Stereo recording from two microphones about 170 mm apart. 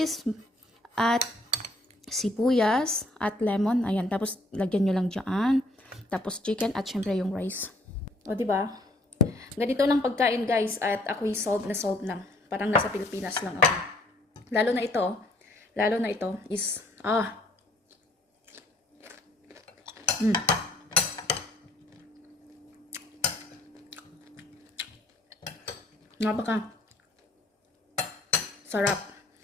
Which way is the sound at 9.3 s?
20° right (ahead or behind).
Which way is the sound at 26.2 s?
15° right (ahead or behind).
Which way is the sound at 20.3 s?
25° left (ahead or behind).